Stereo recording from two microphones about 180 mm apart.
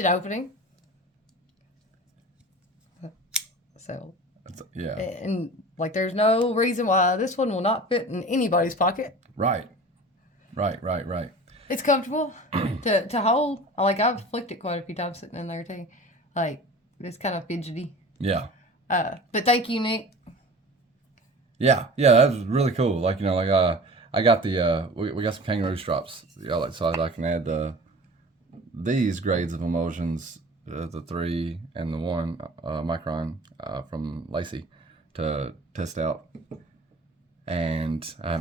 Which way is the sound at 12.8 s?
35° left (ahead or behind).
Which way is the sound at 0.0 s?
40° left (ahead or behind).